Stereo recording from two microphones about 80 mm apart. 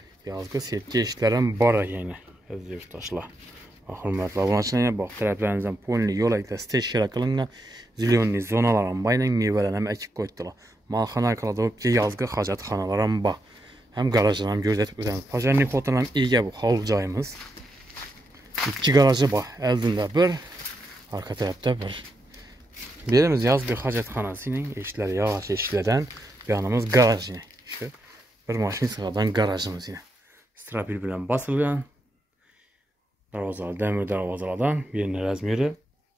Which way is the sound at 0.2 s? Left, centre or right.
Right.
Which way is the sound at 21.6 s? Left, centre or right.
Right.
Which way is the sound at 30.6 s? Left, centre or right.
Right.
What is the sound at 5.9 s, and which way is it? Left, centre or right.
Speech, right.